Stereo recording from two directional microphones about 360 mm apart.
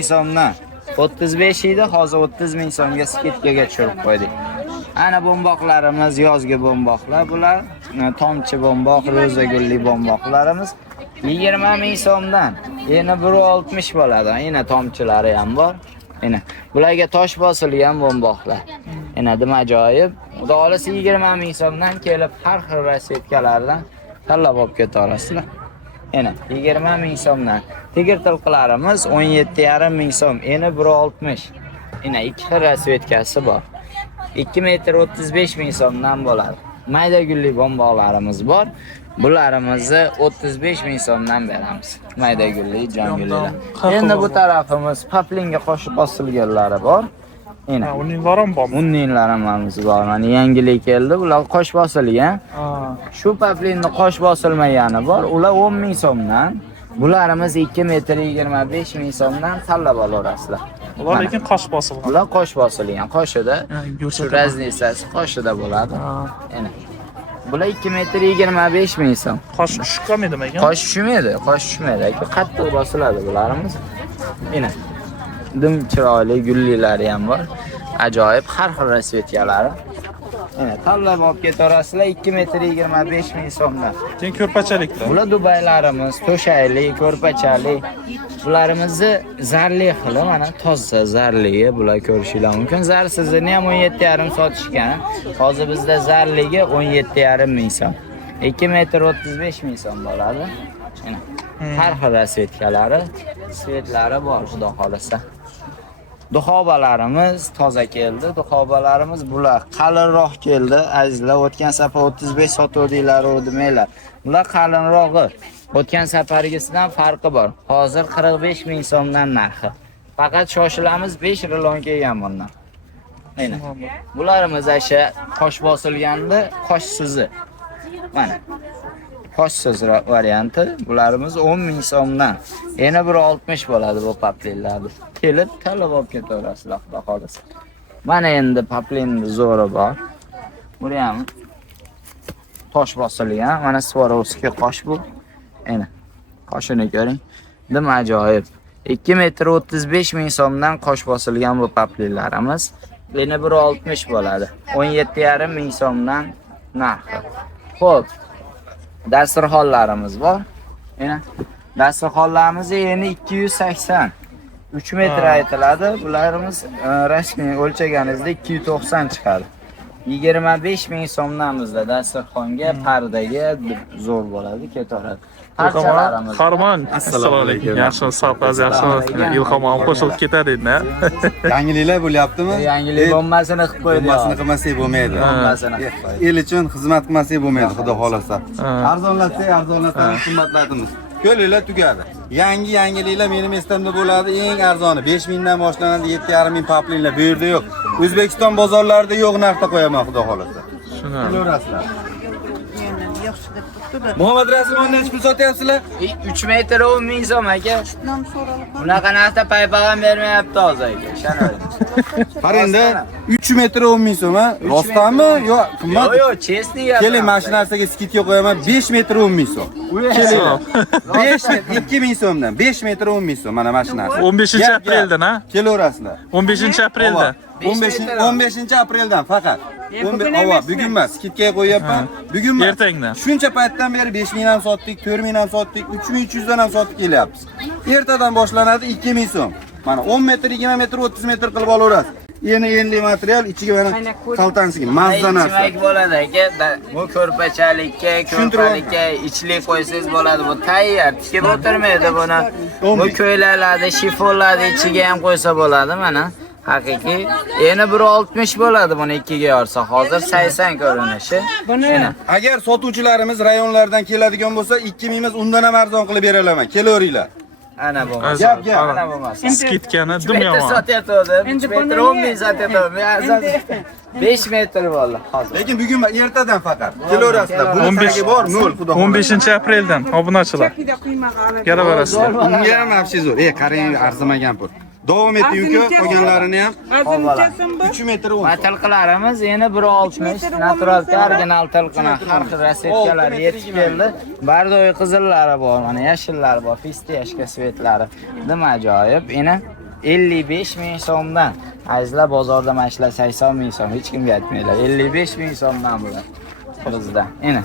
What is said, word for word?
so'mdan o'ttiz besh edi, hozir o'ttiz ming so'mga skidkaga tushirib qo'ydik. Ana bomboqlarimiz, yozgi bomboqlar bular. Tomchi bomboq, ro'za gulli bomboqlarimiz yigirma ming so'mdan. Yana bir oltmish bo'ladi. Yana tomchilari ham bor. Mana bularga tosh bosilgan bomboqlar. Yana dim ajoyib. Xudo xolasa yigirma ming so'mdan kelib har xil rasetkalardan tanlab olib keta olasizlar. Yana yigirma ming so'mdan. Tigir tilqilarimiz o'n yetti yarim ming so'm. Eni bir oltmish. Yana ikki xil rasetkasi bor. ikki metr o'ttiz besh ming so'mdan bo'ladi. Mayda gulli bomboqlarimiz bor. Bularimizni o'ttiz besh ming so'mdan beramiz. Mayda gulli, jon gullilar. Endi bu tarafimiz paplinga qo'shib osilganlari bor. Mana uninlar ham bormi? Uninlarimiz bor. Mana yangilik keldi. Ular qo'sh bosilgan. Shu paplinni qo'sh bosilmagani bor. Ular o'n ming so'mdan. Bularimiz ikki metr yigirma besh ming so'mdan tanlab olasizlar. Ular lekin qo'sh bosilgan. Ular qo'sh bosilgan. Qo'shida shu raznisasi qo'shida bo'ladi. Mana bular ikki metr yigirma besh ming so'm. Qo'sh tushmaydimi ekan? Qo'sh tushmaydi, qo'sh tushmaydi. Qattiq bosiladi bularimiz. Mana dim chiroyli gullilari ham bor. Ajoyib har xil rasvetkalari. Mana tanlab olib ketarasizlar ikki metr yigirma besh ming so'mdan. Keyin ko'rpachalikda. Bular dubaylarimiz, to'shayli, ko'rpachali. Bularimizni zarli xili, mana toza zarli, bular ko'rishinglar mumkin. Zarsizini ham o'n yetti yarim sotishgan. Hozir bizda zarligi o'n yetti yarim ming so'm. ikki metr o'ttiz besh ming so'm bo'ladi. Mana har xil rasvetkalari, svetlari bor, xudo xolasa. Duxobalarimiz toza keldi. Duxobalarimiz bular qalinroq keldi. Azizlar, o'tgan safar o'ttiz besh sotuvdilar, o'dimanglar. Bular qalinrog'i. O'tgan safargisidan farqi bor. Hozir qirq besh ming so'mdan narxi. Faqat shoshilamiz, besh rilon kelgan bundan. Mana. Bularimiz asha qo'sh bosilganda, qo'shsizi. Mana. Qo'shsiz varianti. Bularimiz o'n ming so'mdan. Yana bir oltmish bo'ladi bu paplinlarni. Kelib tanlab olib ketaverasizlar, xudo xolasa. Mana endi paplinning zo'ri bor. Bu ham tosh bosilgan. Mana Swarovski qo'sh bu. Mana qo'shini ko'ring. Dim ajoyib. ikki metr o'ttiz besh ming so'mdan qo'sh bosilgan bu paplinlarimiz. Yana bir oltmish bo'ladi. o'n yetti yarim ming so'mdan narxi. Xo'p, dasturxonlarimiz bor. Mana dasturxonlarimiz eni ikki yuz sakson. uch metr aytiladi. Bularimiz rasmiy o'lchaganingizda ikki yuz to'qson chiqadi. yigirma besh ming so'mdan bizda dasturxonga, pardaga zo'r bo'ladi, ketaveradi. Parchalarimiz. Farmon, assalomu alaykum. Yaxshi, sog'liq, yaxshi. Ilhom ham qo'shilib ketadi endi. Yangiliklar bo'lyaptimi? Yangilik bommasini qilib qo'ydik. Bommasini qilmasak bo'lmaydi. Bommasini qilib qo'ydik. El uchun xizmat qilmasak bo'lmaydi, xudo xolasa. Arzonlatsak, arzonlatamiz, qimmatlatamiz. Ko'linglar tugadi. Yangi yangiliklar mening mestamda bo'ladi. Eng arzoni besh mingdan boshlanadi, yetti yarim ming paplinglar bu yerda yo'q. O'zbekiston bozorlarida yo'q narxda qo'yaman, xudo xolasa. Shuni ko'rasizlar. Muhammad Rasulxon nechta pul sotyapsizlar? uch metr o'n ming so'm aka. Bunaqa narxda paypag'am bermayapti hozir aka. Ishonavering. Qarangda uch metr o'n ming so'm, ha? Rostdanmi yo qimmat? Yo'q, yo'q, chestni gap. Keling, mana shu narsaga skidga qo'yaman, besh metr o'n ming so'm. Keling. besh metr ikki ming so'mdan besh metr o'n ming so'm mana mana shu narsa. o'n beshinchi apreldan, ha? Kelaverasizlar. o'n beshinchi apreldan. o'n beshinchi apreldan faqat. Ava, bugun emas, skidga qo'yapman. Bugun emas. Ertangdan. Shuncha paytdan beri besh mingdan sotdik, to'rt mingdan sotdik, uch ming uch yuzdan ham sotib kelyapmiz. Ertadan boshlanadi ikki ming so'm. Mana o'n metr, yigirma metr, o'ttiz metr qilib olaverasiz. Yeni enli material, ichiga mana qaltansiga mazza narsa. Ichmak bo'ladi aka. Bu ko'rpachalikka, ko'rpalikka ichlik qo'ysangiz bo'ladi. Bu tayyor. Tikib o'tirmaydi buni. Bu ko'ylarlarni, shifonlarni ichiga ham qo'ysa bo'ladi mana. Haqiqiy. Endi bir oltmish bo'ladi buni ikkiga yorsa. Hozir sakson ko'rinishi. Agar sotuvchilarimiz rayonlardan keladigan bo'lsa, ikki ming emas, undan ham arzon qilib bera olaman. Kelaveringlar. Ana bo'lmasa. Gap gap. Ana bo'lmasa. Skidkani dim yomon. Sotyapti. Endi metr o'n ming sotyapti. besh metr bo'ldi hozir. Lekin bugun ertadan faqat. Kelaverasizlar. Bunisiga bor, nol xudo xohlasa. o'n beshinchi apreldan obunachilar. Kelaverasizlar. Unga ham afshi zo'r. Ey, qarang, arzimagan pul. Davom etdi uka, qolganlarini ham uch metr o'n. Tilqilarimiz yana bir oltmish, natural original tilqina, har xil rasetkalar yetib keldi. Bardoy qizillari bor, mana yashillari bor, fistiyashka svetlari. Nima ajoyib. Yana ellik besh ming so'mdan. Azizlar bozorda mashla sakson ming so'm, hech kimga aytmaylar. ellik besh ming so'mdan bular. Bizda. Yana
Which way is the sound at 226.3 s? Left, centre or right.
Centre.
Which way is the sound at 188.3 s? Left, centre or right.
Centre.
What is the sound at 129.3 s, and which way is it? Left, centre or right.
Speech, left.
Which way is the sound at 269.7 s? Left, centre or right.
Centre.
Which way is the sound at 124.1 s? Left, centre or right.
Centre.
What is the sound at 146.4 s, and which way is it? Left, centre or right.
Speech, centre.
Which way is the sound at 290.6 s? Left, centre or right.
Centre.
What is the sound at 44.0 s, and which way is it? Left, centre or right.
Speech, centre.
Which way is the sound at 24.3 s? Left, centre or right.
Left.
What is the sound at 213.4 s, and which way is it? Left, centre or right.
Speech, centre.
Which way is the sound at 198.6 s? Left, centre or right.
Centre.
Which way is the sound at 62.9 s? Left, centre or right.
Centre.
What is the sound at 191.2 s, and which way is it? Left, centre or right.
A man's voice, left.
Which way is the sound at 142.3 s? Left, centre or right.
Centre.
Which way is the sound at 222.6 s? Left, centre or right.
Centre.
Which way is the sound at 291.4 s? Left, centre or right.
Centre.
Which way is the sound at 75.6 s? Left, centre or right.
Centre.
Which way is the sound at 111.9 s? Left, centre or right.
Centre.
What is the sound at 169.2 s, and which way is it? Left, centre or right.
A man's voice, centre.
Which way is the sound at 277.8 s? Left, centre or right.
Centre.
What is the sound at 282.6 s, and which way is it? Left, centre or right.
Speech, left.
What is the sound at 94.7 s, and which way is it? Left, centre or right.
Speech, left.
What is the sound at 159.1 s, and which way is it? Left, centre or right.
Speech, centre.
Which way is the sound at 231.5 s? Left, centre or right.
Centre.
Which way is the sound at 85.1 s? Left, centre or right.
Left.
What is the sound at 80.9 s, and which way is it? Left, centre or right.
Speech, left.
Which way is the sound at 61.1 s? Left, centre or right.
Centre.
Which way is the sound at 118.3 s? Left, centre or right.
Left.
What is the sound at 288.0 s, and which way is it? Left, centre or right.
Speech, centre.